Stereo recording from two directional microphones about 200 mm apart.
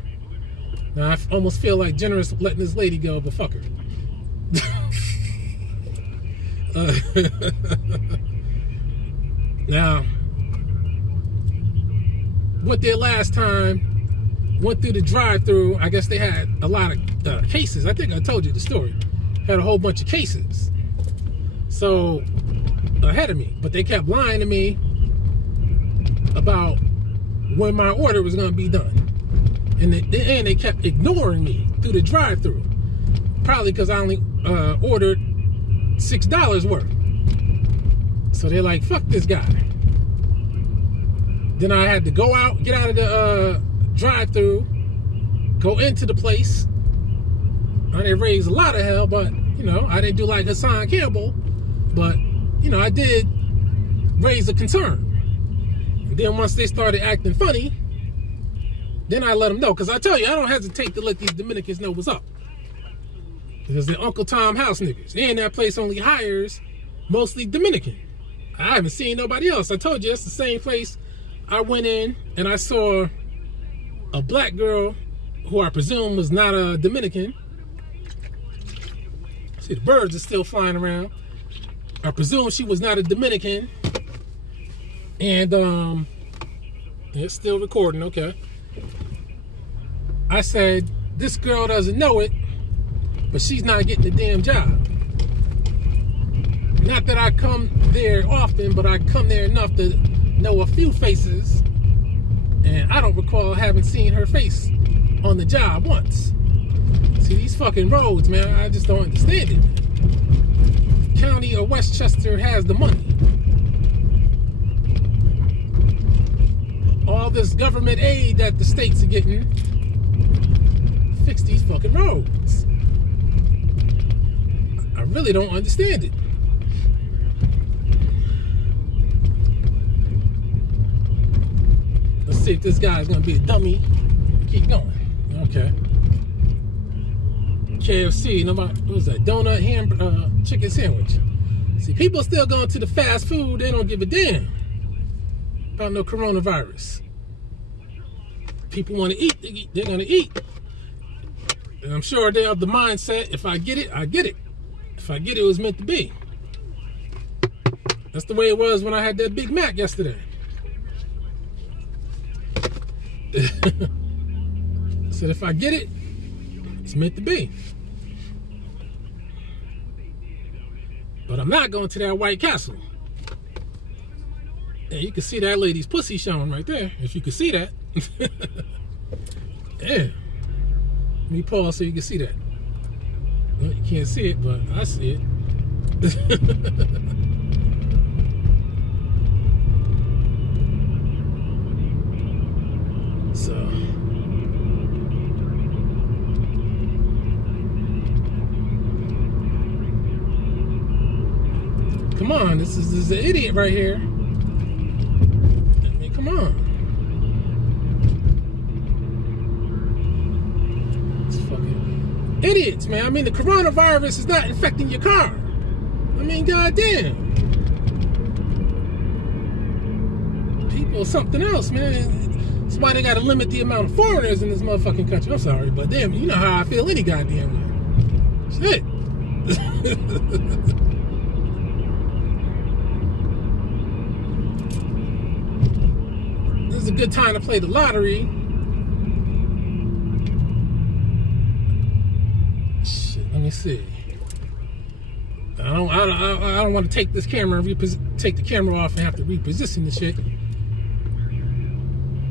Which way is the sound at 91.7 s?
45° right (ahead or behind).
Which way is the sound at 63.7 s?
45° right (ahead or behind).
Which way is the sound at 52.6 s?
45° right (ahead or behind).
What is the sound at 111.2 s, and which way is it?
Speech, 50° right (ahead or behind).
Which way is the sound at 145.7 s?
45° right (ahead or behind).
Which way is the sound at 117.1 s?
45° right (ahead or behind).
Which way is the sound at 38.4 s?
45° right (ahead or behind).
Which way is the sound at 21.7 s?
40° right (ahead or behind).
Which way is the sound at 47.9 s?
45° right (ahead or behind).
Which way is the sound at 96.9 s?
45° right (ahead or behind).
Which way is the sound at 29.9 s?
45° right (ahead or behind).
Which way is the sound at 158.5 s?
40° right (ahead or behind).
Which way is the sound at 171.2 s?
40° right (ahead or behind).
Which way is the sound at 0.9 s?
45° right (ahead or behind).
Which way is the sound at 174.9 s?
40° right (ahead or behind).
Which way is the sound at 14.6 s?
45° right (ahead or behind).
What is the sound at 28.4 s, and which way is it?
A man's voice, 45° right (ahead or behind).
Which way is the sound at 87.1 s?
35° right (ahead or behind).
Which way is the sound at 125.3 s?
50° right (ahead or behind).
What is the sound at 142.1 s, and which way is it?
Speech, 50° right (ahead or behind).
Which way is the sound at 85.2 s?
45° right (ahead or behind).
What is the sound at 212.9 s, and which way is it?
Speech, 50° right (ahead or behind).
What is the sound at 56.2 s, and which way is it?
Speech, 45° right (ahead or behind).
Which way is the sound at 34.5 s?
45° right (ahead or behind).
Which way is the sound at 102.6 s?
45° right (ahead or behind).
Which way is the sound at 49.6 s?
50° right (ahead or behind).